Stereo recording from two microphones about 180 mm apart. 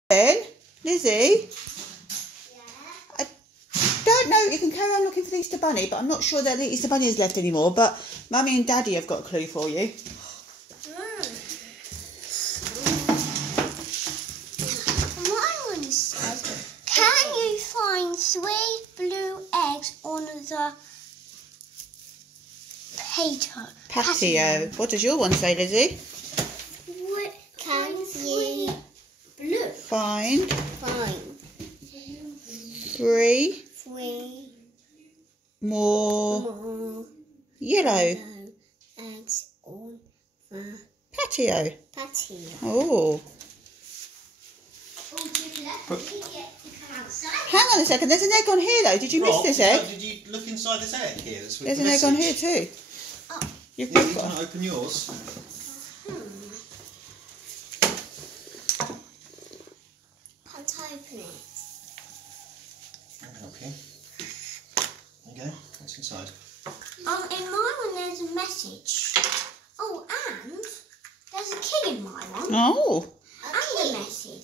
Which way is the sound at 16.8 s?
10° left (ahead or behind).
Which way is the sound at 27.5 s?
25° right (ahead or behind).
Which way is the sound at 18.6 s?
10° left (ahead or behind).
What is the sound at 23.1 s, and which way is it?
A child's voice, 5° left (ahead or behind).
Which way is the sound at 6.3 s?
25° left (ahead or behind).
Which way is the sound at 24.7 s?
5° right (ahead or behind).